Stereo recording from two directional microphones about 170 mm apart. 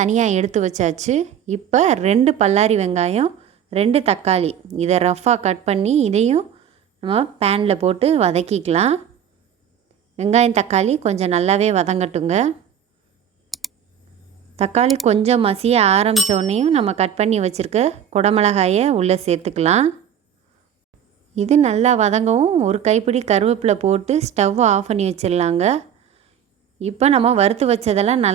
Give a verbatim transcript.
தனியாக எடுத்து வச்சாச்சு. இப்போ ரெண்டு பல்லாரி வெங்காயம், ரெண்டு தக்காளி இதை ரஃப்பாக கட் பண்ணி இதையும் நம்ம பேனில் போட்டு வதக்கிக்கலாம். வெங்காயம் தக்காளி கொஞ்சம் நல்லாவே வதங்கட்டுங்க. தக்காளி கொஞ்சம் மசிய ஆரம்பித்தோடனையும் நம்ம கட் பண்ணி வச்சுருக்க குடமிளகாயை உள்ளே சேர்த்துக்கலாம். இது நல்லா வதங்கவும் ஒரு கைப்பிடி கருவேப்பிலை போட்டு ஸ்டவ்வை ஆஃப் பண்ணி வச்சிடலாங்க. இப்போ நம்ம வறுத்து வச்சதெல்லாம் நல்லா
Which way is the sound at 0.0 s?
45° right (ahead or behind).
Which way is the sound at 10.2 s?
40° right (ahead or behind).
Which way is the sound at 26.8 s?
40° right (ahead or behind).